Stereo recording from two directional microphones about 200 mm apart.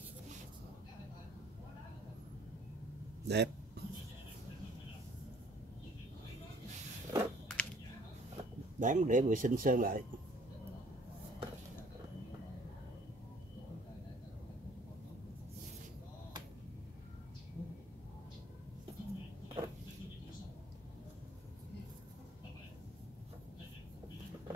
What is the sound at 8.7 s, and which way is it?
Speech, 40° right (ahead or behind).